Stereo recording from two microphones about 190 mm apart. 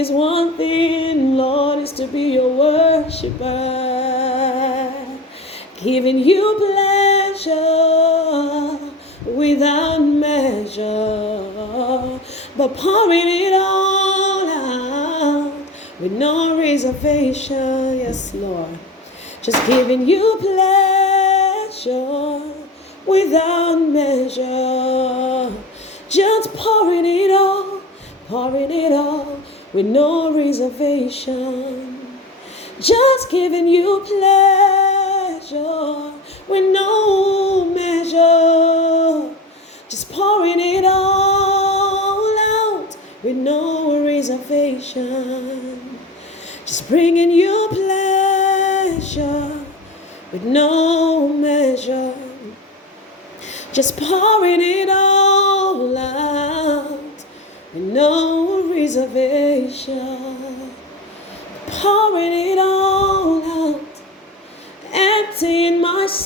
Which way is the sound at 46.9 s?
40° left (ahead or behind).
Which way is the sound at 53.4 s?
35° left (ahead or behind).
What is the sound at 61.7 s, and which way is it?
Music, 35° left (ahead or behind).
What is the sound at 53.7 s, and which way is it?
Music, 35° left (ahead or behind).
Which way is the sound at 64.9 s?
30° left (ahead or behind).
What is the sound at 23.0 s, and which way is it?
Music, 35° left (ahead or behind).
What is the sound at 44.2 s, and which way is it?
Female singing, 35° left (ahead or behind).